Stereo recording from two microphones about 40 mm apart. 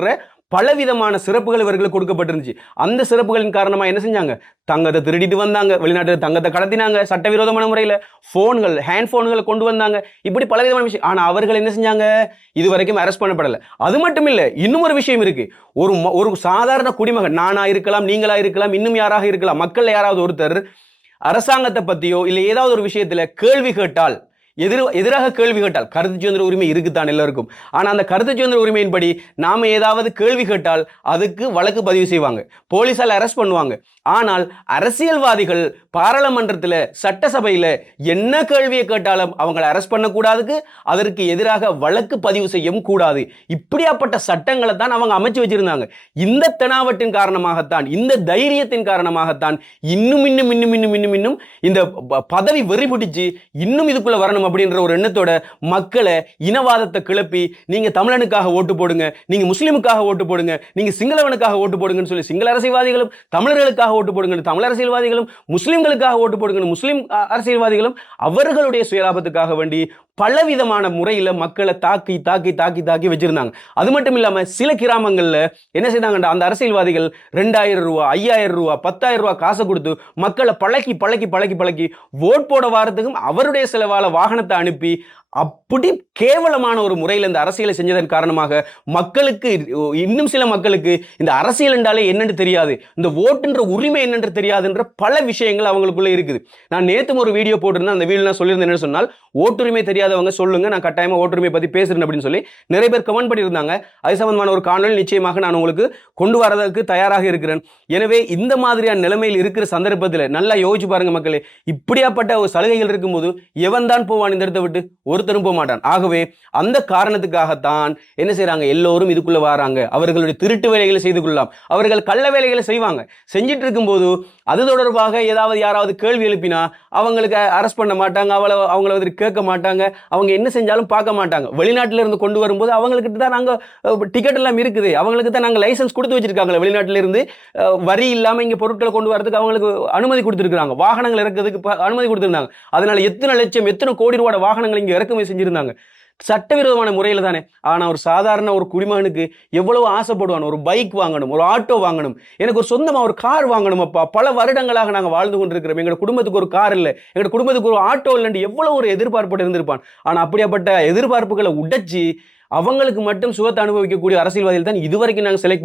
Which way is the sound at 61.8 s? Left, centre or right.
Left.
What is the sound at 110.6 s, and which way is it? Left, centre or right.
A man's voice, left.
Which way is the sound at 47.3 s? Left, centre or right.
Left.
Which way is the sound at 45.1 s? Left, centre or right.
Centre.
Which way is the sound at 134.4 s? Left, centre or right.
Left.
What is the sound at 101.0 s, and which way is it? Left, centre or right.
A man's voice, left.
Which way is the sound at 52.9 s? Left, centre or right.
Left.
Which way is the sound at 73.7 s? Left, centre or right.
Left.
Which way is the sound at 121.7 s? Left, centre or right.
Left.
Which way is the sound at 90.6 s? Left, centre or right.
Left.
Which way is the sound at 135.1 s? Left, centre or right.
Left.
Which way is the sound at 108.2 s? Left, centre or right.
Left.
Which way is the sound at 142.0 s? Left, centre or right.
Left.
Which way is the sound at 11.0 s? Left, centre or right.
Left.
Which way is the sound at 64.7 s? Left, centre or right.
Left.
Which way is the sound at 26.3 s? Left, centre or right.
Centre.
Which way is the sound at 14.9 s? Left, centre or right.
Left.